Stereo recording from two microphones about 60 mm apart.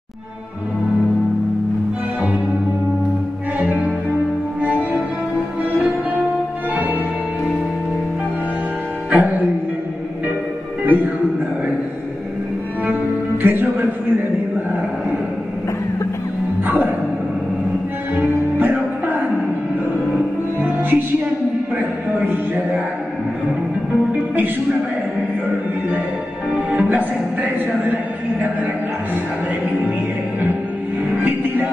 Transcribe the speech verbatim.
Alguien dijo una vez que yo me fui de mi barrio. ¿Cuándo? ¿Pero cuándo? Si siempre estoy llegando. Y si una vez me olvidé las estrellas de la esquina de la casa de mi vieja.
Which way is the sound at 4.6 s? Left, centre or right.
Right.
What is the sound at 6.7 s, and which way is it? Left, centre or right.
Music, right.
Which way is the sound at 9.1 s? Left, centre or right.
Right.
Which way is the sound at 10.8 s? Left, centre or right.
Right.